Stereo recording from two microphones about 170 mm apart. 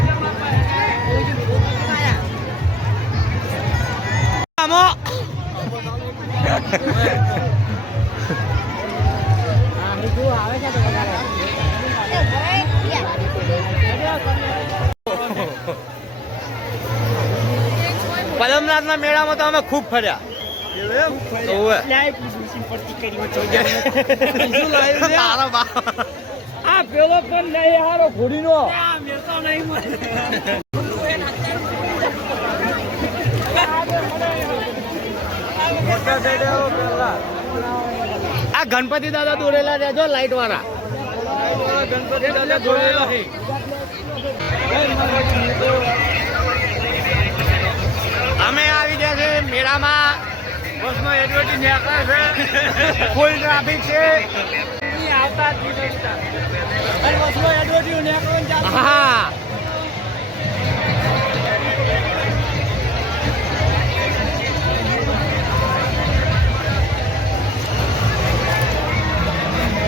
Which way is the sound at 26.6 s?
50° left (ahead or behind).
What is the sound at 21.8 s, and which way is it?
Speech, 45° left (ahead or behind).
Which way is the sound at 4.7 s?
5° left (ahead or behind).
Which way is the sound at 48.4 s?
10° right (ahead or behind).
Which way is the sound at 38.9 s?
5° left (ahead or behind).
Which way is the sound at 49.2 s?
Centre (ahead or behind).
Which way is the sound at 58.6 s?
10° right (ahead or behind).